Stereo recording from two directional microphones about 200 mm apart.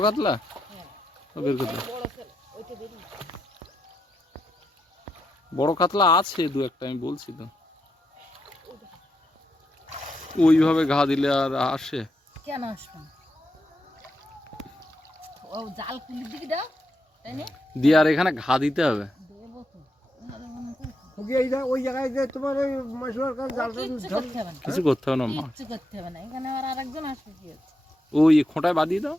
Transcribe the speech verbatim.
কাতলা বের করতে বড় কাতলা আছে দু একটা, আমি বলছি তো ওইভাবে ঘা দিলে আর আসে কেন? আসবে ও জাল খুলে দিকে দাও তাই না, দিয়ে আর এখানে ঘা দিতে হবে। ওই জায়গায় যে তোমার ওই মাছুয়ার কাছে জালটা কিছু করতে হবে না, কিছু করতে হবে না, এখানে আর আরেকজন আসবে কি আছে ওই খোঁটায় বাঁধিয়ে দাও।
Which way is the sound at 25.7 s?
25° right (ahead or behind).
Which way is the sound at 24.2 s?
20° right (ahead or behind).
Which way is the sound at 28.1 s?
Centre (ahead or behind).